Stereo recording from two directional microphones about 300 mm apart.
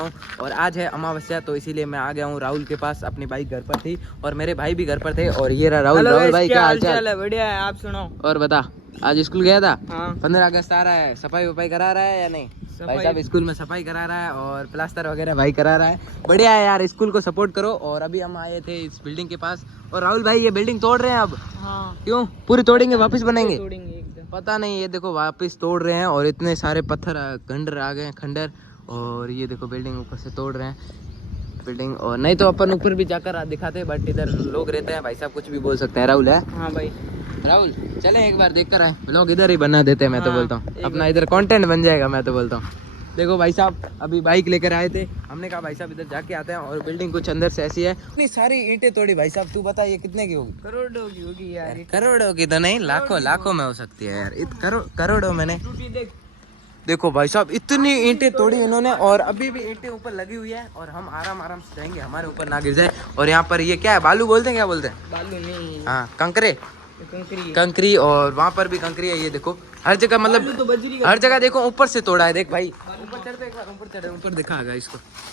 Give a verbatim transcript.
और आज है अमावस्या, तो इसीलिए मैं आ गया हूँ राहुल के पास। अपनी बाइक घर पर थी और मेरे भाई भी घर पर थे। और ये रहा राहुल। राहुल भाई क्या हाल चाल है? बढ़िया है, आप सुनाओ। और बता, आज स्कूल गया था? हाँ। पंद्रह अगस्त आ रहा है, सफाई वफाई करा रहा है या नहीं? भाई साहब स्कूल में सफाई करा रहा है और प्लास्टर वगैरह भाई करा रहा है। बढ़िया है यार, स्कूल को सपोर्ट करो। और अभी हम आए थे इस बिल्डिंग के पास। और राहुल भाई ये बिल्डिंग तोड़ रहे हैं अब। हाँ। क्यों? पूरी तोड़ेंगे वापस बनाएंगे? पता नहीं, ये देखो वापस तोड़ रहे हैं और इतने सारे पत्थर खंडर आ गए, खंडर। और ये देखो बिल्डिंग ऊपर से तोड़ रहे हैं बिल्डिंग। और नहीं तो अपन ऊपर भी जाकर दिखाते हैं, बट इधर लोग रहते हैं, भाई साहब कुछ भी बोल सकते हैं। राहुल है? हाँ भाई। राहुल चले एक बार देख कर आए, ब्लॉग इधर ही बना देते हैं। मैं हाँ, तो बोलता हूँ अपना इधर कंटेंट बन जाएगा। मैं तो बोलता हूँ देखो भाई साहब अभी बाइक लेकर आए थे, हमने कहा भाई साहब इधर जाके आते हैं। और बिल्डिंग कुछ अंदर से ऐसी है, इतनी सारी ईंटें तोड़ी। भाई साहब तू बता ये कितने की होगी? करोड़ों की होगी यार। करोड़ों की तो नहीं, लाखों लाखों में हो सकती है यार। करोड़ करोड़ों में नहीं। देखो भाई साहब इतनी ईंटें तोड़ी इन्होंने और अभी भी ईंटें ऊपर लगी हुई है। और हम आराम आराम से जाएंगे, हमारे ऊपर ना गिर जाए। और यहाँ पर ये क्या है, बालू बोलते हैं? क्या बोलते हैं? बालू नहीं, हाँ कंकरे, कंकरी कंकरी। और वहाँ पर भी कंकरी है। ये देखो हर जगह, मतलब तो हर जगह देखो ऊपर से तोड़ा है। देख भाई ऊपर चढ़ते, एक बार ऊपर चढ़े, ऊपर दिखा इसको।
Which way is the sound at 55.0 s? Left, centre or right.
Centre.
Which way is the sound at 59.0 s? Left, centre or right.
Centre.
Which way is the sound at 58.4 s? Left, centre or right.
Centre.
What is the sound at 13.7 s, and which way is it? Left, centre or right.
Speech, centre.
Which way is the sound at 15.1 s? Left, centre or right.
Centre.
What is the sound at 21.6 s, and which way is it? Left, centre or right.
Speech, left.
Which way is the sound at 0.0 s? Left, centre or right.
Centre.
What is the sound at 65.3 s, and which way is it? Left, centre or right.
Speech, left.